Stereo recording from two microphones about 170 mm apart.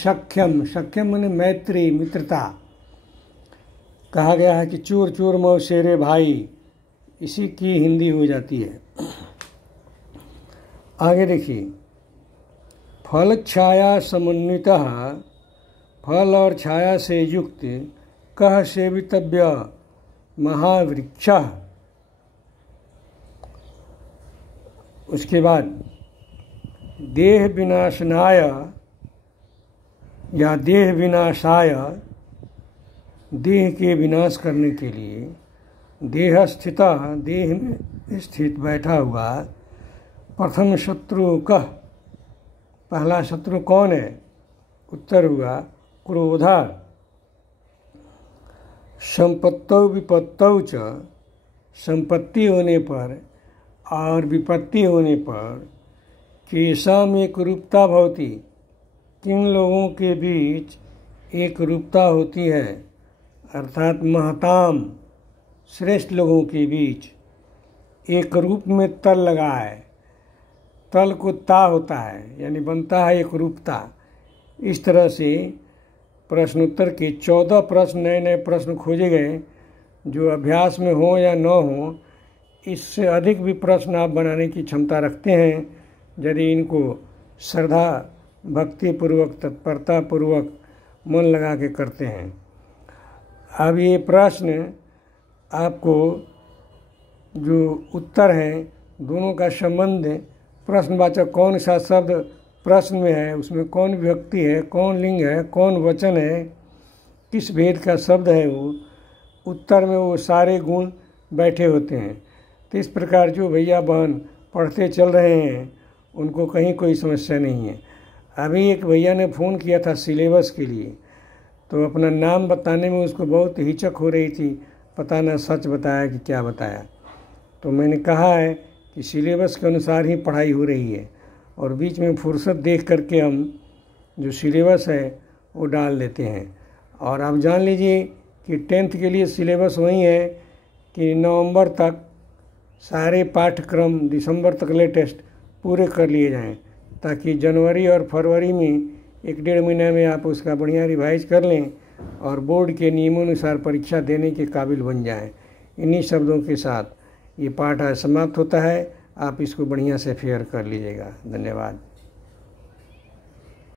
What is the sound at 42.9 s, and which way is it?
Speech, 20° left (ahead or behind).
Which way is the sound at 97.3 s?
15° left (ahead or behind).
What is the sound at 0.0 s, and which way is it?
Speech, 15° left (ahead or behind).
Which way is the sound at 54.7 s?
15° left (ahead or behind).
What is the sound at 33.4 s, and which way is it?
Speech, 20° left (ahead or behind).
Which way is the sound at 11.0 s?
20° left (ahead or behind).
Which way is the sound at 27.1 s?
15° left (ahead or behind).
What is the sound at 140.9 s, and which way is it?
Speech, 10° left (ahead or behind).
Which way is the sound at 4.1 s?
25° left (ahead or behind).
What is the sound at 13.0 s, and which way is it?
Speech, 20° left (ahead or behind).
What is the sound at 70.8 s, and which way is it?
A man's voice, 15° left (ahead or behind).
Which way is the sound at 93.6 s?
15° left (ahead or behind).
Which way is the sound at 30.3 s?
20° left (ahead or behind).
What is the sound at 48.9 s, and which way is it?
Speech, 20° left (ahead or behind).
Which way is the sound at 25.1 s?
20° left (ahead or behind).